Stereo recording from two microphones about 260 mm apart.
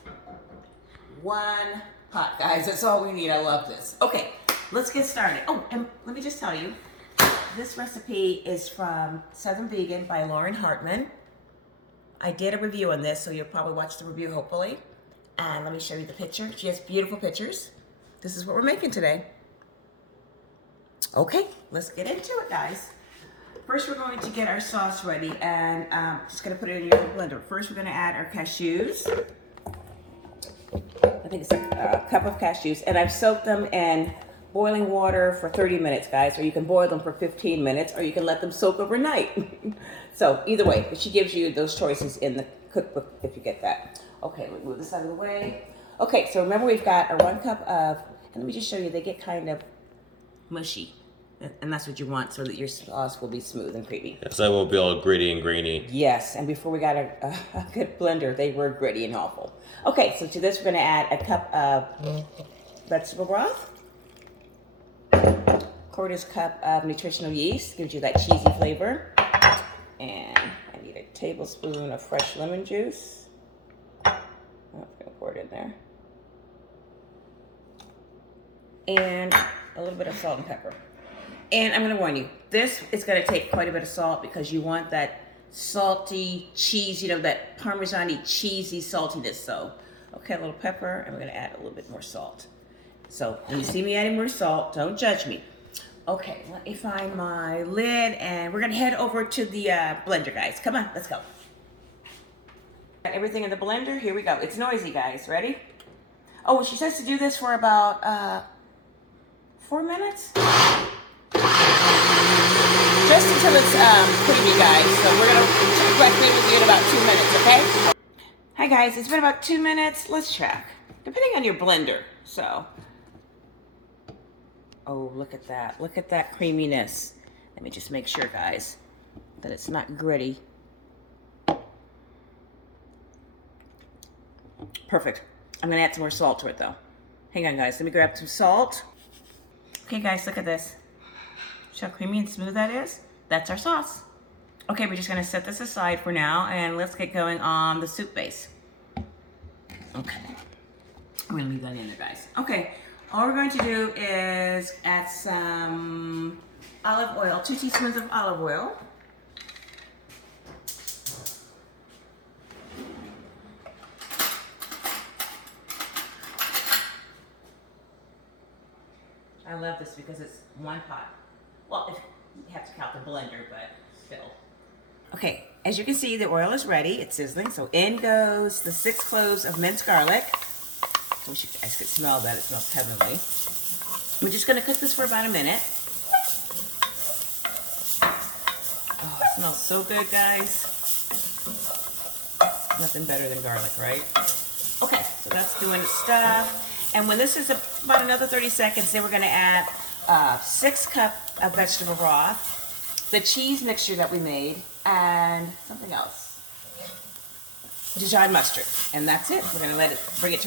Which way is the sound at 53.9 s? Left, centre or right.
Centre.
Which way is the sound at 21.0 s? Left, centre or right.
Left.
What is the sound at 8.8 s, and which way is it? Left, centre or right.
A woman's voice, centre.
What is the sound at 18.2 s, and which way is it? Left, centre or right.
Speech, left.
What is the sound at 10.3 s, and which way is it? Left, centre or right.
Speech, left.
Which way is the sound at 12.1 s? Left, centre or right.
Left.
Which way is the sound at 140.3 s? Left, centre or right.
Centre.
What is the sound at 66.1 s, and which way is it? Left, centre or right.
Speech, centre.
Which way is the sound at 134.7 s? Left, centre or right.
Left.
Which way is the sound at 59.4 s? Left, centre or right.
Centre.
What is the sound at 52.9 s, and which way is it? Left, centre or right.
Speech, centre.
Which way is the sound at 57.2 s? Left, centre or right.
Centre.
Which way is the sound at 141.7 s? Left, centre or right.
Centre.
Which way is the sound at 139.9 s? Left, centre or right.
Centre.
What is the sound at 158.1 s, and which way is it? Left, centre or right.
Speech, centre.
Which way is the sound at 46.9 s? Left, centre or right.
Centre.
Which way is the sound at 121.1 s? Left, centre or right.
Left.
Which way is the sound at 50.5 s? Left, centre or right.
Centre.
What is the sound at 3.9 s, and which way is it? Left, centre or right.
Speech, centre.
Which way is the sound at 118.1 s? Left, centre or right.
Left.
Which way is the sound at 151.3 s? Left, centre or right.
Centre.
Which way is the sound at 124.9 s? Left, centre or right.
Centre.